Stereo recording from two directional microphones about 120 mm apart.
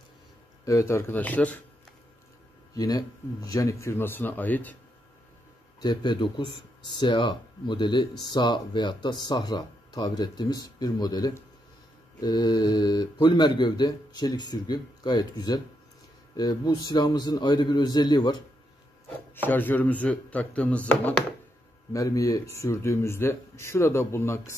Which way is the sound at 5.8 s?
35° left (ahead or behind).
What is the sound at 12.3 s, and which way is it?
A man's voice, 35° left (ahead or behind).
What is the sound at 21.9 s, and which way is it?
A man's voice, 30° left (ahead or behind).